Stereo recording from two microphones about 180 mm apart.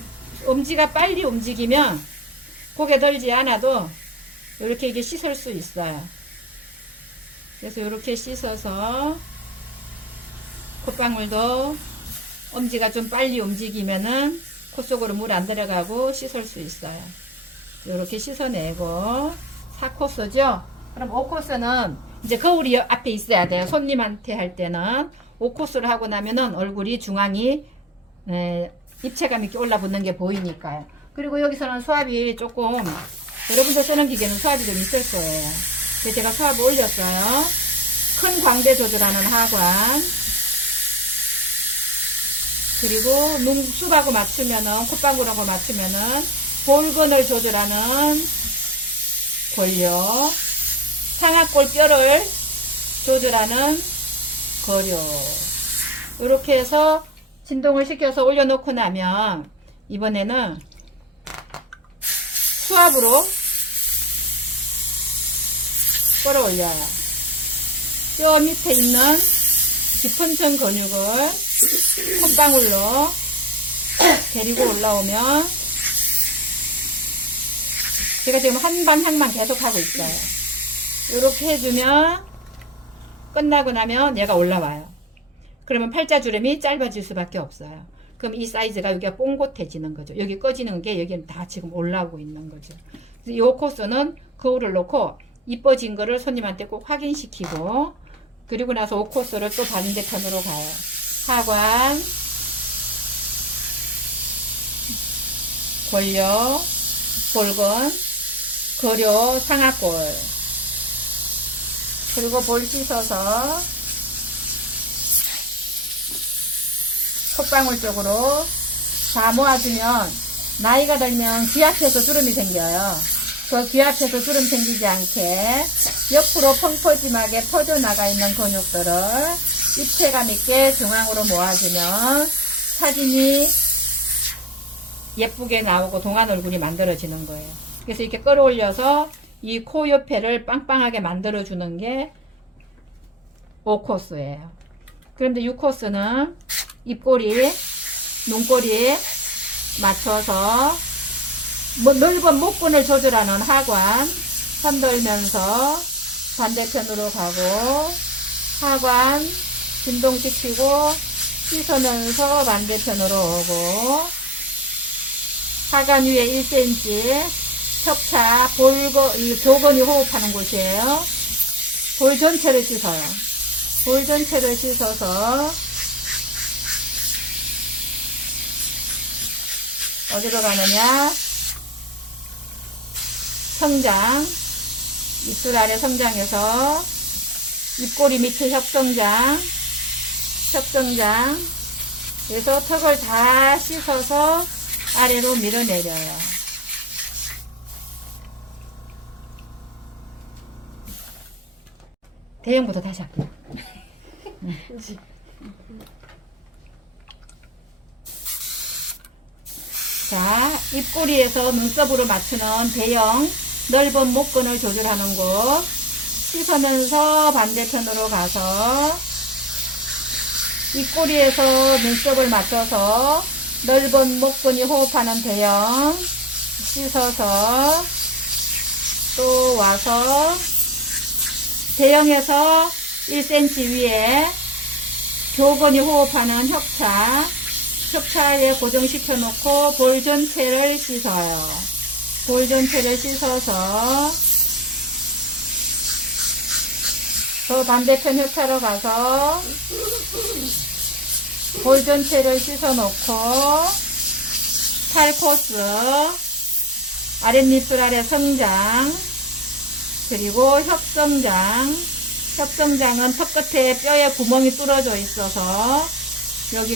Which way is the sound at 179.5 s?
5° right (ahead or behind).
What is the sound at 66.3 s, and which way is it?
Speech, 35° right (ahead or behind).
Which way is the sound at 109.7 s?
10° right (ahead or behind).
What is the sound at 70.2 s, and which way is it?
A woman's voice, 35° right (ahead or behind).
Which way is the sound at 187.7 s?
5° right (ahead or behind).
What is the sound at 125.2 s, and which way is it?
Speech, 25° right (ahead or behind).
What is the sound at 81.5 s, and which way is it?
A woman's voice, 35° right (ahead or behind).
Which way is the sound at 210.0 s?
35° right (ahead or behind).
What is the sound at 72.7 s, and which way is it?
A woman's voice, 35° right (ahead or behind).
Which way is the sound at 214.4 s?
40° right (ahead or behind).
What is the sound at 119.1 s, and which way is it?
Speech, 25° right (ahead or behind).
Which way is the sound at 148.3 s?
30° right (ahead or behind).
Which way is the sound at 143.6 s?
30° right (ahead or behind).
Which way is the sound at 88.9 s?
35° right (ahead or behind).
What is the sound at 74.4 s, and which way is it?
Speech, 25° right (ahead or behind).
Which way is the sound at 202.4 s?
35° right (ahead or behind).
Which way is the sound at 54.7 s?
45° right (ahead or behind).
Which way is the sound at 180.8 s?
25° right (ahead or behind).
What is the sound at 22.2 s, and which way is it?
A woman's voice, 40° right (ahead or behind).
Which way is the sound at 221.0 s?
30° right (ahead or behind).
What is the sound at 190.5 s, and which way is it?
Speech, 25° right (ahead or behind).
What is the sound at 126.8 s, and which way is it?
Speech, 25° right (ahead or behind).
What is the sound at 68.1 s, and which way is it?
A woman's voice, 35° right (ahead or behind).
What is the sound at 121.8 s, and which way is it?
Speech, 10° right (ahead or behind).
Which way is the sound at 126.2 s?
10° right (ahead or behind).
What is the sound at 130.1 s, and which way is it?
Speech, 25° right (ahead or behind).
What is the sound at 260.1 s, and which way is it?
Sizzle, 35° right (ahead or behind).